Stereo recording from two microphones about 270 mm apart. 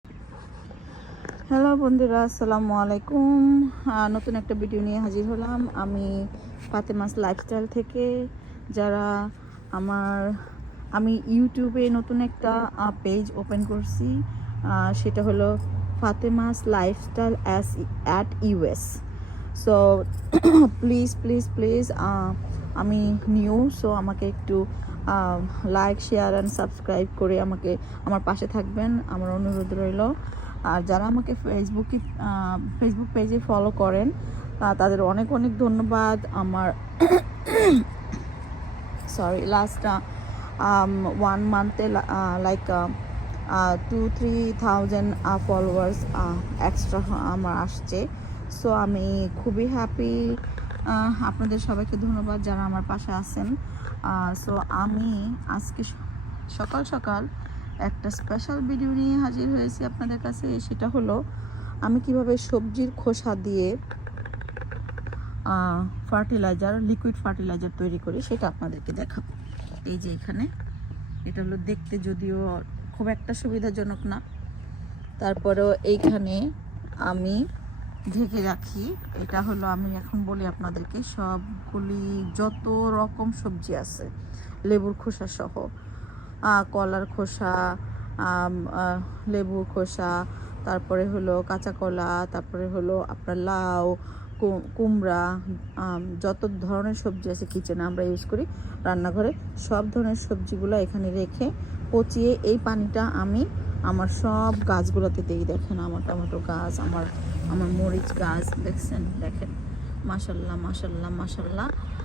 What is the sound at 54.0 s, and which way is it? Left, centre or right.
Speech, right.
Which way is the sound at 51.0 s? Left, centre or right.
Right.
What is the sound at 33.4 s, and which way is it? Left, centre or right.
A woman's voice, centre.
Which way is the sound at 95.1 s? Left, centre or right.
Centre.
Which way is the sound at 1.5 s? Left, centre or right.
Centre.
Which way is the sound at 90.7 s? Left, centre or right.
Centre.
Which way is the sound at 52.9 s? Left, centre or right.
Centre.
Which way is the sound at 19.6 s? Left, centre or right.
Centre.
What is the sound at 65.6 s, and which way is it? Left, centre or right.
A woman's voice, right.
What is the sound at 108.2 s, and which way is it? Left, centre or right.
A woman's voice, centre.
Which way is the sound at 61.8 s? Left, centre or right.
Centre.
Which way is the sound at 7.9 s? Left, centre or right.
Right.